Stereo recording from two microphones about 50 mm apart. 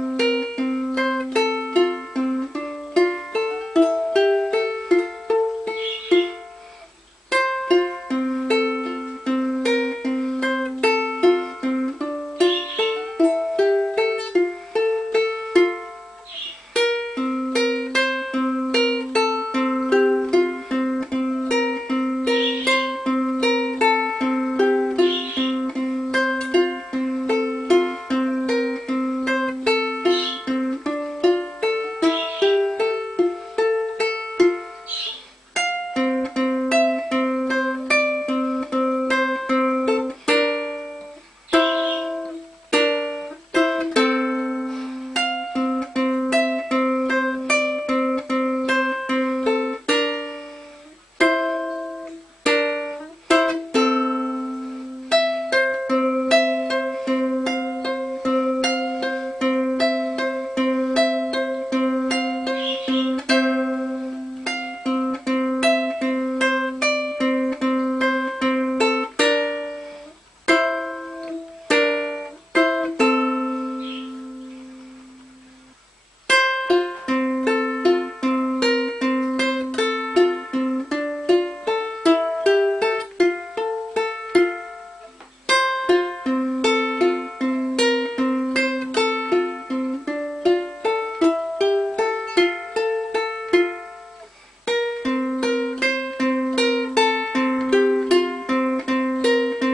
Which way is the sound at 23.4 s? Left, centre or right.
Centre.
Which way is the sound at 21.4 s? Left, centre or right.
Centre.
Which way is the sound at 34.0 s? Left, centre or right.
Centre.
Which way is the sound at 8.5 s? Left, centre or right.
Centre.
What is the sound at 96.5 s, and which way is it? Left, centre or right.
Music, centre.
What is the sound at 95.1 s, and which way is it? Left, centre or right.
Music, centre.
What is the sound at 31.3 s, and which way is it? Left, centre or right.
Music, left.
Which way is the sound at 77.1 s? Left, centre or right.
Centre.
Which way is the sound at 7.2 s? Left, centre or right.
Centre.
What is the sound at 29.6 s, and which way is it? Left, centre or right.
Music, centre.